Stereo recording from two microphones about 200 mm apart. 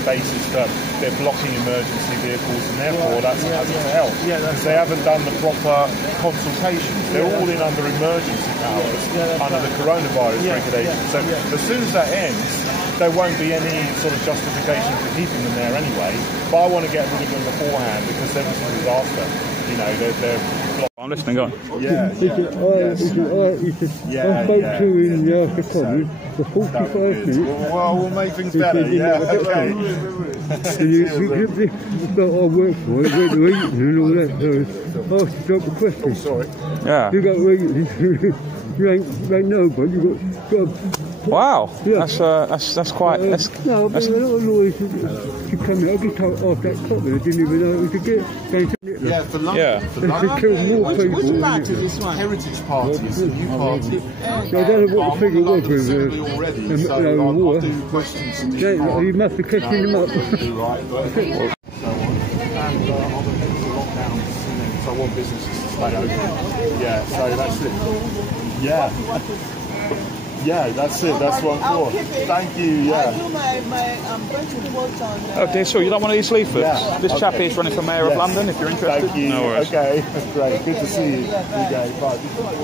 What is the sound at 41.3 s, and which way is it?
Speech, 15° right (ahead or behind).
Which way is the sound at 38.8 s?
55° left (ahead or behind).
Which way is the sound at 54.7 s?
50° right (ahead or behind).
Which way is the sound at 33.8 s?
60° left (ahead or behind).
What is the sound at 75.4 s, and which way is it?
Speech, 15° left (ahead or behind).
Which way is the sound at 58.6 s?
55° right (ahead or behind).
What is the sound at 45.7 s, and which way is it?
Speech, 45° left (ahead or behind).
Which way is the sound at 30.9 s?
55° left (ahead or behind).